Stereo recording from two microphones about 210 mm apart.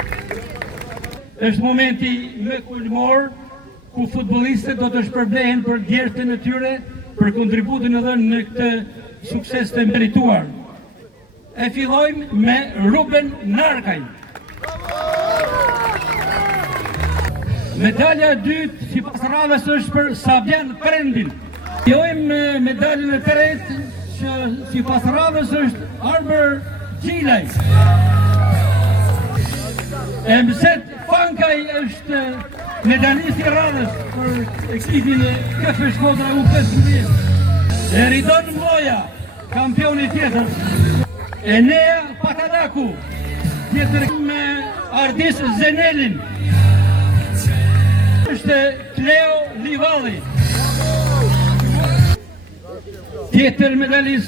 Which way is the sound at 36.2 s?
50° right (ahead or behind).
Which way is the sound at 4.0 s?
45° right (ahead or behind).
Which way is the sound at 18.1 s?
45° right (ahead or behind).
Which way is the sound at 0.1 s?
50° right (ahead or behind).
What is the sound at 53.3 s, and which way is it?
Speech, 50° right (ahead or behind).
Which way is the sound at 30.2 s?
50° right (ahead or behind).